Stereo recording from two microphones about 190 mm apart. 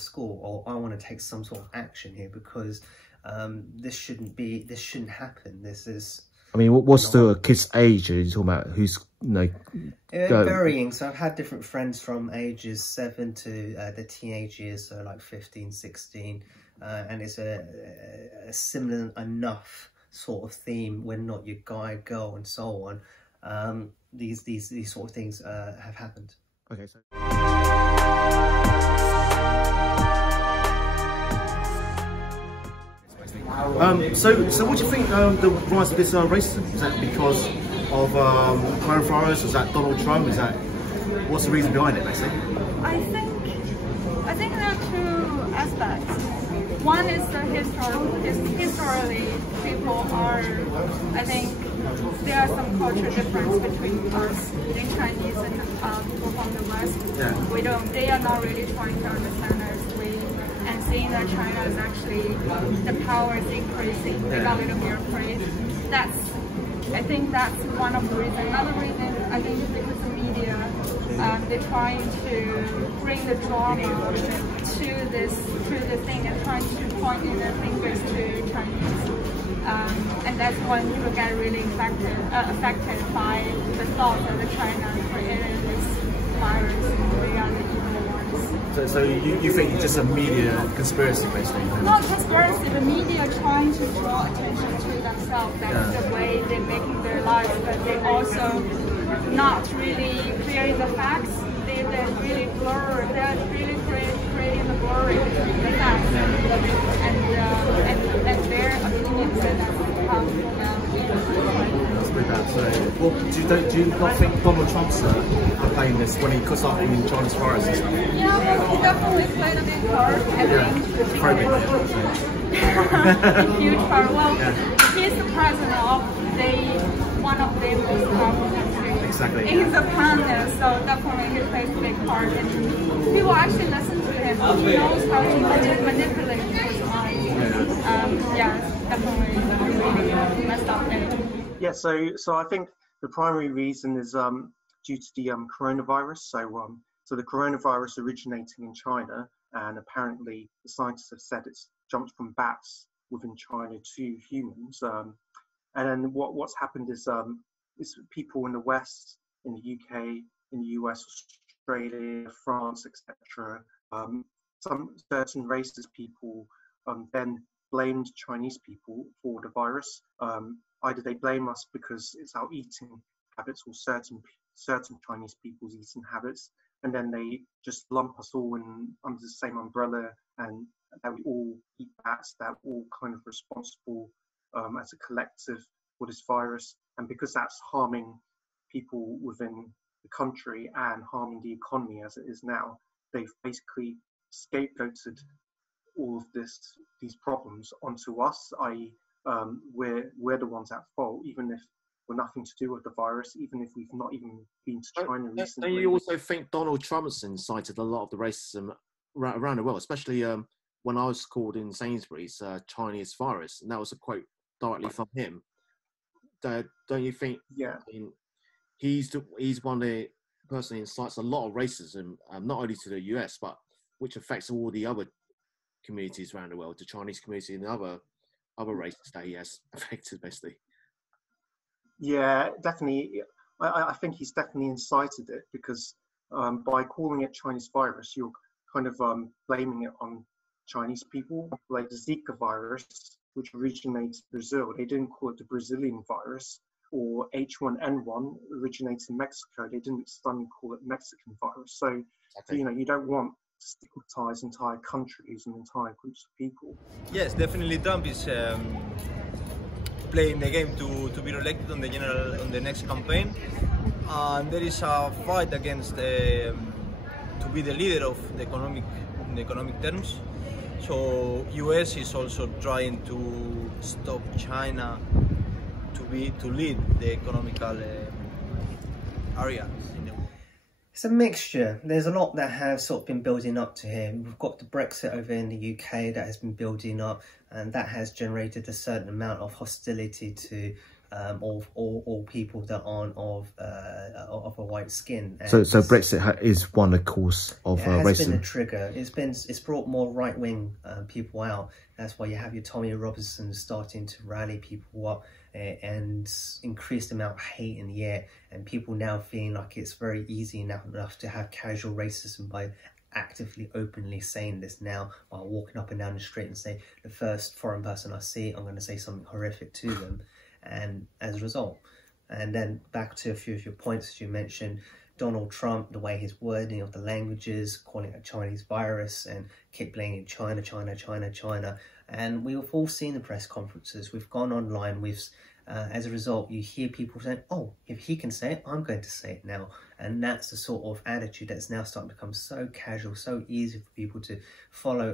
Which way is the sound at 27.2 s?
Centre (ahead or behind).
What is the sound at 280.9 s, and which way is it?
Speech, centre (ahead or behind).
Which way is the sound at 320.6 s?
Centre (ahead or behind).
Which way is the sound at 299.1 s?
Centre (ahead or behind).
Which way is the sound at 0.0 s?
Centre (ahead or behind).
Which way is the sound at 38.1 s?
5° left (ahead or behind).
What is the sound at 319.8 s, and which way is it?
Speech, 15° right (ahead or behind).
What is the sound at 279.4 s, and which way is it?
Speech, 5° left (ahead or behind).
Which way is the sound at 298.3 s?
Centre (ahead or behind).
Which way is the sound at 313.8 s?
Centre (ahead or behind).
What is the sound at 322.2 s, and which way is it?
Speech, centre (ahead or behind).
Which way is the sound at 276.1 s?
Centre (ahead or behind).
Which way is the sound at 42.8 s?
10° right (ahead or behind).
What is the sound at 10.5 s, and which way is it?
Speech, centre (ahead or behind).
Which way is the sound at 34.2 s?
5° left (ahead or behind).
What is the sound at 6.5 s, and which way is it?
Speech, 15° right (ahead or behind).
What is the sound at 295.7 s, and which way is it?
Speech, 15° right (ahead or behind).